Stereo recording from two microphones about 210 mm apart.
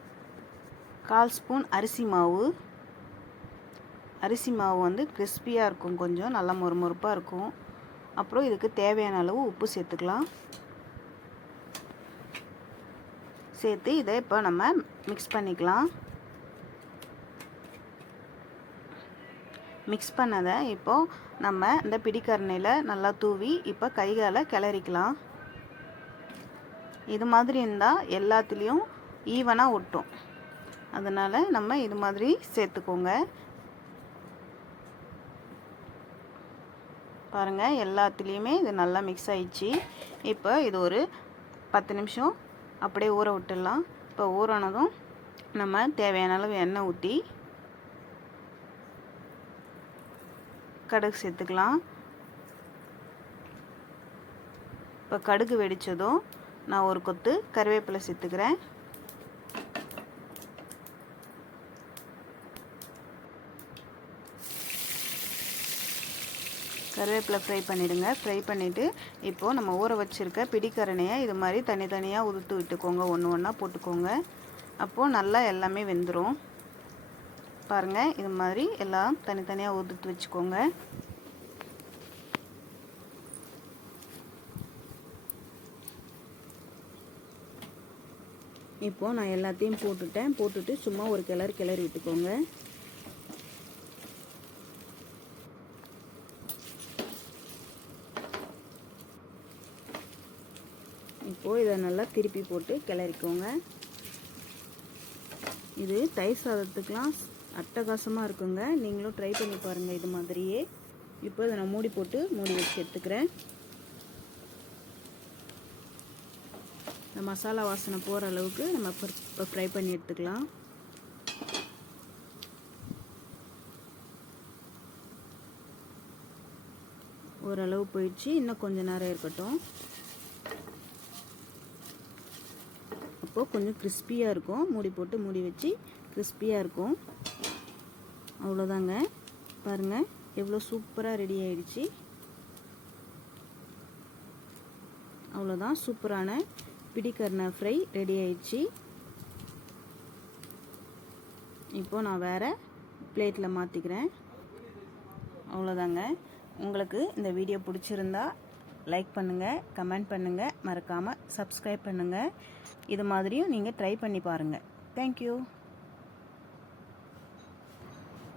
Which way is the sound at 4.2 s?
Centre (ahead or behind).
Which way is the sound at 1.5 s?
Centre (ahead or behind).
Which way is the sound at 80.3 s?
15° left (ahead or behind).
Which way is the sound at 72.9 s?
20° left (ahead or behind).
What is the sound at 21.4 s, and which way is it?
A woman's voice, centre (ahead or behind).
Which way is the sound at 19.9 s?
5° left (ahead or behind).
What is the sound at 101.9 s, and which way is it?
Speech, 5° left (ahead or behind).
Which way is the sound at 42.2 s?
15° left (ahead or behind).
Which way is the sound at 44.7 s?
20° left (ahead or behind).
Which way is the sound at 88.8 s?
5° left (ahead or behind).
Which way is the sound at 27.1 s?
5° left (ahead or behind).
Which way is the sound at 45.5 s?
Centre (ahead or behind).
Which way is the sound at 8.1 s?
5° left (ahead or behind).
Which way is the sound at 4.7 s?
15° left (ahead or behind).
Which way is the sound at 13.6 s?
5° left (ahead or behind).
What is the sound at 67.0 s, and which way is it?
Speech, 5° left (ahead or behind).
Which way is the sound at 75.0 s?
Centre (ahead or behind).